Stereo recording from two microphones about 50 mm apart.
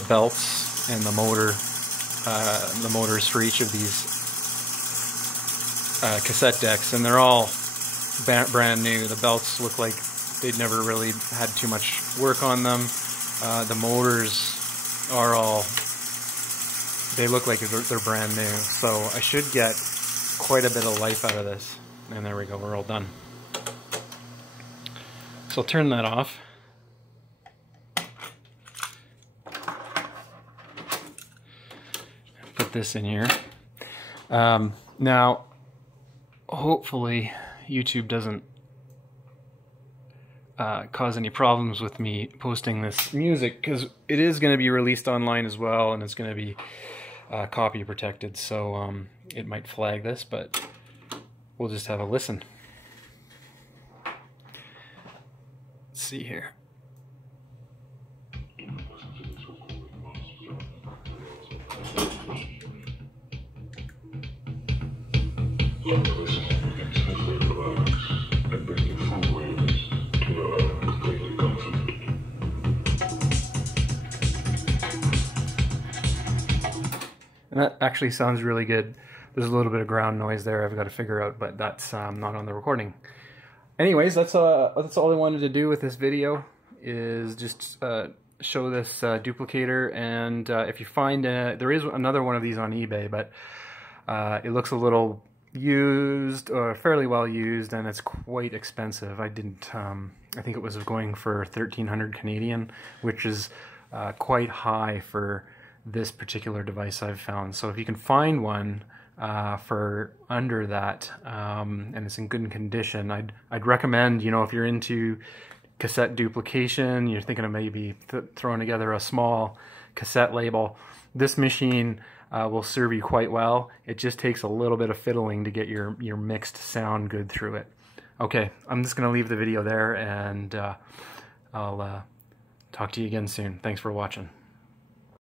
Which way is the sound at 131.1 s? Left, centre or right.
Centre.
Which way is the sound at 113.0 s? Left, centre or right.
Right.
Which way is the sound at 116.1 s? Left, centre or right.
Right.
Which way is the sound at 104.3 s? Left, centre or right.
Right.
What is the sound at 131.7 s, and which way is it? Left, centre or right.
Speech, right.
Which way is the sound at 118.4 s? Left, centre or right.
Right.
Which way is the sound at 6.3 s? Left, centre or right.
Centre.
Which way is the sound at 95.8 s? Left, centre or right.
Right.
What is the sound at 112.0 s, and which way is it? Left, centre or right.
Speech, right.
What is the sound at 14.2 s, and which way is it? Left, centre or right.
Speech, centre.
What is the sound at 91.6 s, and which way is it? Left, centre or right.
Speech, right.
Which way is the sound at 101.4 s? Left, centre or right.
Right.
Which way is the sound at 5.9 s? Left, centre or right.
Centre.